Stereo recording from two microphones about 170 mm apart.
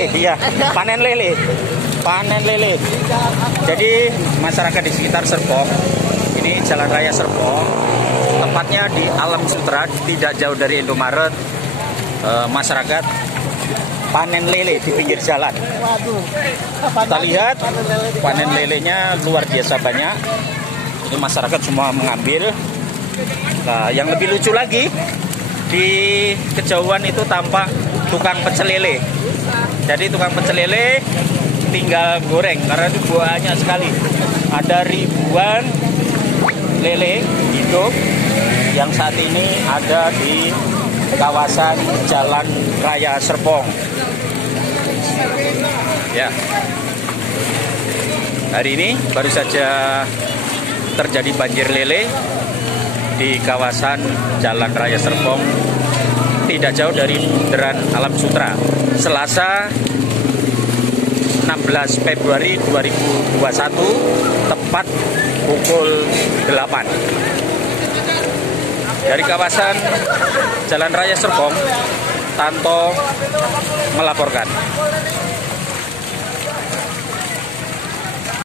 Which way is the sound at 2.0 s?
25° right (ahead or behind).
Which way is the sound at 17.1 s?
20° right (ahead or behind).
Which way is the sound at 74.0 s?
15° right (ahead or behind).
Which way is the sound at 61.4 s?
10° right (ahead or behind).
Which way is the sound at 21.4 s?
15° right (ahead or behind).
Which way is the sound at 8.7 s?
20° right (ahead or behind).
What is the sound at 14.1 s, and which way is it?
Speech, 20° right (ahead or behind).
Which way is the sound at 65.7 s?
20° right (ahead or behind).